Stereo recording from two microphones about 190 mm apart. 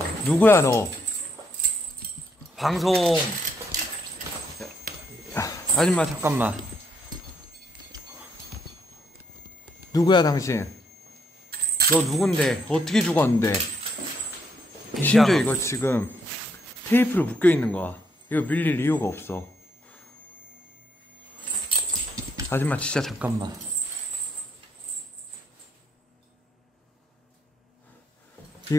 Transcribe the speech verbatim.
누구야 너? 방송. 아줌마 잠깐만. 누구야 당신? 너 누군데? 어떻게 죽었는데? 심지어 이거 지금 테이프로 묶여있는 거야. 이거 밀릴 이유가 없어. 아줌마 진짜 잠깐만. 이거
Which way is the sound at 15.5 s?
15° left (ahead or behind).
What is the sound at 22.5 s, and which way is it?
Speech, 10° left (ahead or behind).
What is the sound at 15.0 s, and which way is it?
Speech, 5° left (ahead or behind).